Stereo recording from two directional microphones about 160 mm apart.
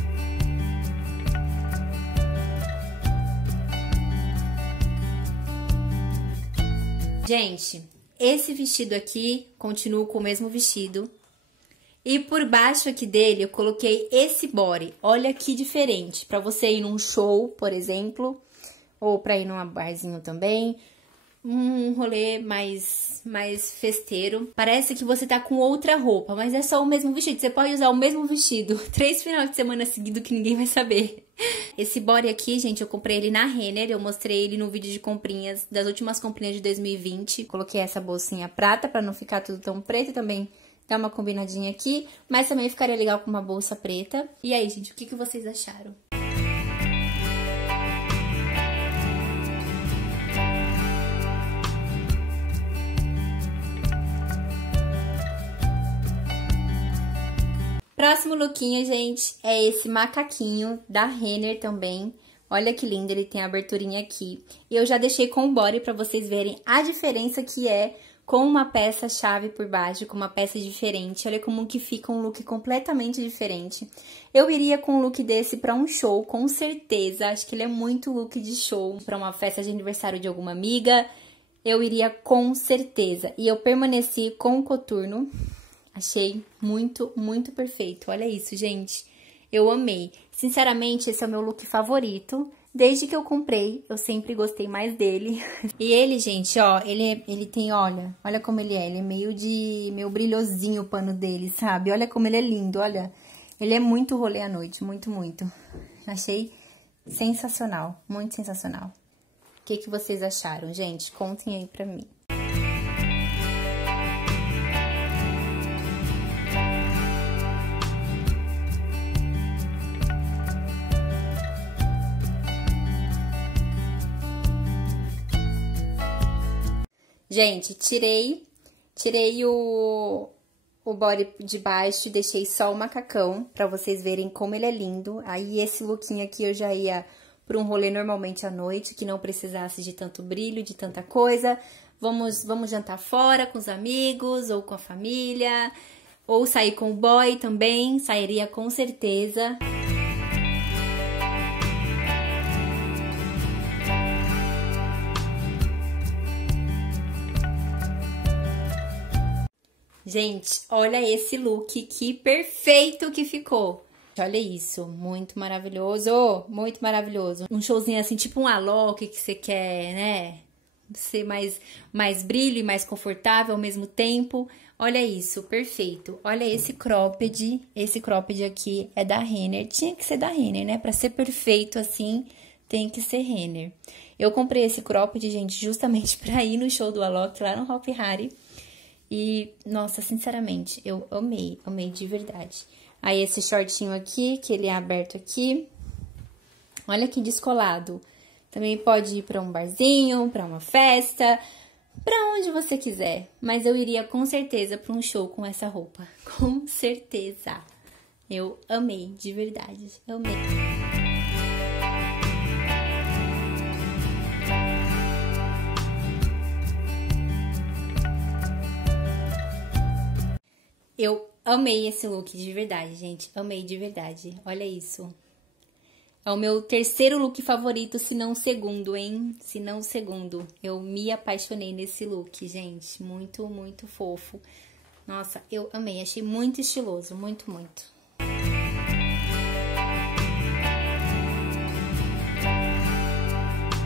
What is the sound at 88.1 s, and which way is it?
Speech, 55° right (ahead or behind).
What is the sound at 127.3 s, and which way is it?
A woman's voice, 25° right (ahead or behind).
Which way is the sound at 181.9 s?
40° right (ahead or behind).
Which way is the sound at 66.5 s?
25° right (ahead or behind).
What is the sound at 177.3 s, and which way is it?
Speech, 45° right (ahead or behind).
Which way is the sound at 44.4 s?
45° right (ahead or behind).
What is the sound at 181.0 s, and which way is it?
A woman's voice, 65° right (ahead or behind).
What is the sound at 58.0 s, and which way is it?
Speech, 40° right (ahead or behind).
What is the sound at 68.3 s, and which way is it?
A woman's voice, 35° right (ahead or behind).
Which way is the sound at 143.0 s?
50° right (ahead or behind).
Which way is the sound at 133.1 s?
20° right (ahead or behind).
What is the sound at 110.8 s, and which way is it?
A woman's voice, 20° right (ahead or behind).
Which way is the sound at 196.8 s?
30° right (ahead or behind).